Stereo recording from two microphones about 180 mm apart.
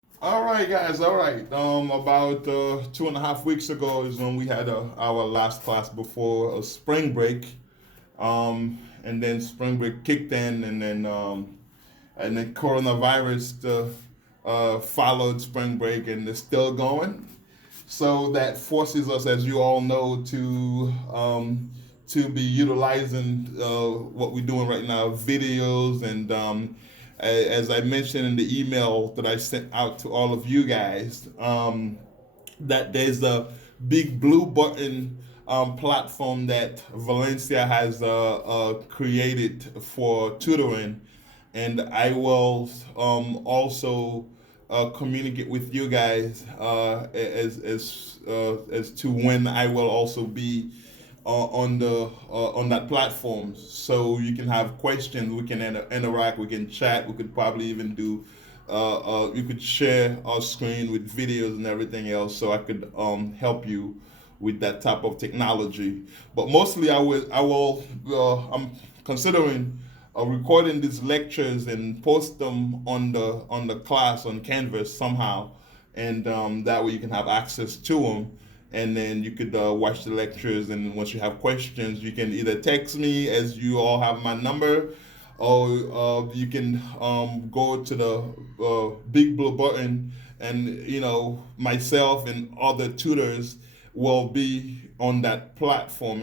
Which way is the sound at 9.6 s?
40° right (ahead or behind).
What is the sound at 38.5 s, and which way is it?
Speech, 40° right (ahead or behind).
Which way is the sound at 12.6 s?
35° right (ahead or behind).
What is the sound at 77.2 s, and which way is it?
Speech, 40° right (ahead or behind).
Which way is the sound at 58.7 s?
40° right (ahead or behind).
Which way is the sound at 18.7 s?
25° right (ahead or behind).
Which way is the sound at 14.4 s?
40° right (ahead or behind).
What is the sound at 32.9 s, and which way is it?
A man's voice, 40° right (ahead or behind).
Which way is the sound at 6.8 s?
35° right (ahead or behind).